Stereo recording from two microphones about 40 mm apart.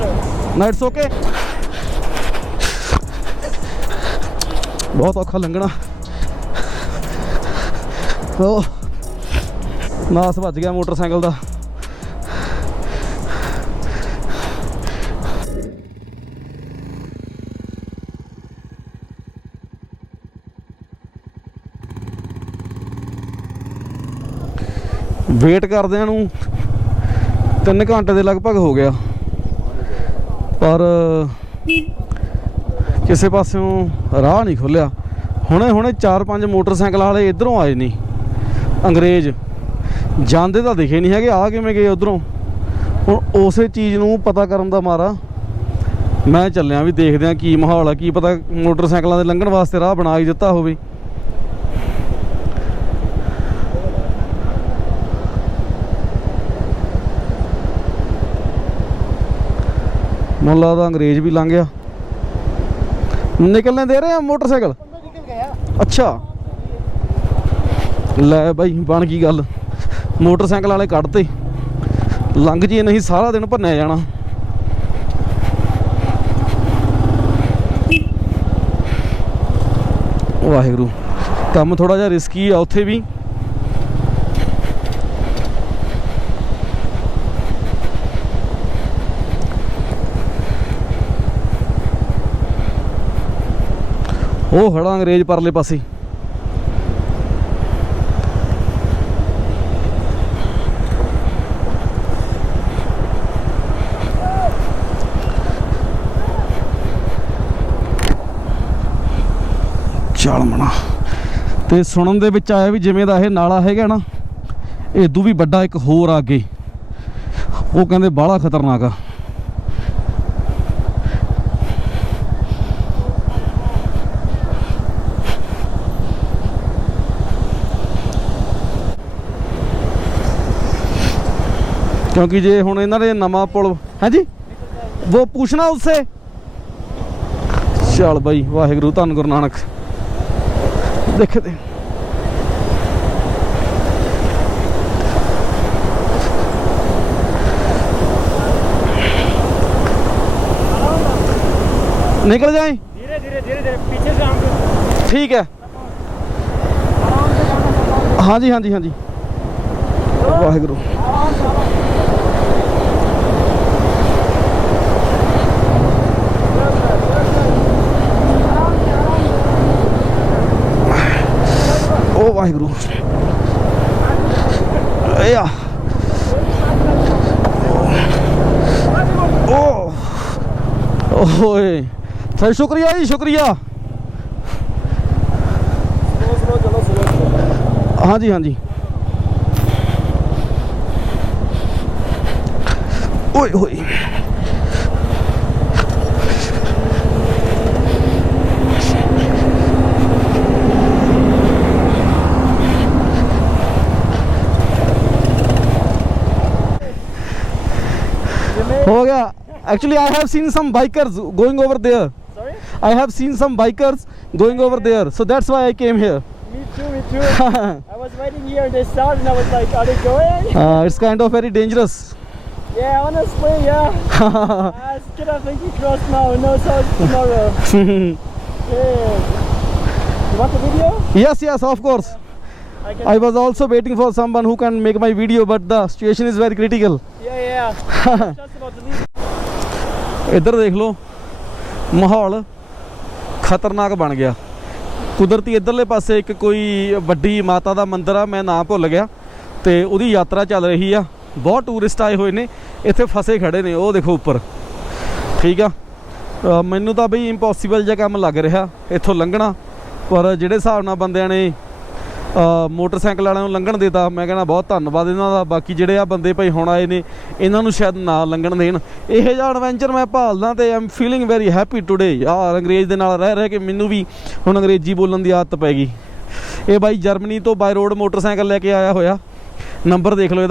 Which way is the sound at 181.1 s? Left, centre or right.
Centre.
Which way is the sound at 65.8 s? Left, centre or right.
Centre.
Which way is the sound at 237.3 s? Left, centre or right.
Centre.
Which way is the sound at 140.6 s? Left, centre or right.
Centre.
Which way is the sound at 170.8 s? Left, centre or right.
Centre.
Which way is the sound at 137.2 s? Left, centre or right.
Centre.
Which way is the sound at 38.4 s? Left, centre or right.
Centre.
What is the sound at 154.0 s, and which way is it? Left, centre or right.
Speech, left.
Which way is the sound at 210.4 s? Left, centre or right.
Centre.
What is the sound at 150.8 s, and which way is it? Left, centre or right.
Vehicle, centre.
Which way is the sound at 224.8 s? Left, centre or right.
Centre.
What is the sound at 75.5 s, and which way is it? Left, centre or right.
Vehicle, centre.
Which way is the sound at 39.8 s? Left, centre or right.
Centre.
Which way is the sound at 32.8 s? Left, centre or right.
Centre.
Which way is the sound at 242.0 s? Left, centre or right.
Centre.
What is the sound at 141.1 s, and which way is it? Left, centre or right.
Speech, centre.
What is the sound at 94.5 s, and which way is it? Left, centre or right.
Speech, centre.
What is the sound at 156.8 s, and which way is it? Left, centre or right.
Vehicle, centre.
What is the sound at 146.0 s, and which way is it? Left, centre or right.
Vehicle, centre.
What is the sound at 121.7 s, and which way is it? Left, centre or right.
Vehicle, centre.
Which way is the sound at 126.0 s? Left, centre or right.
Centre.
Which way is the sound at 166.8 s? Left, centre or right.
Centre.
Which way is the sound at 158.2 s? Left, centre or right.
Centre.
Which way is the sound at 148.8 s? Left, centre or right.
Centre.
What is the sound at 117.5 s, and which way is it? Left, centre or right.
A man's voice, centre.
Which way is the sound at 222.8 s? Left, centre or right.
Left.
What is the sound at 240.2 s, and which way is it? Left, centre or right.
Speech, centre.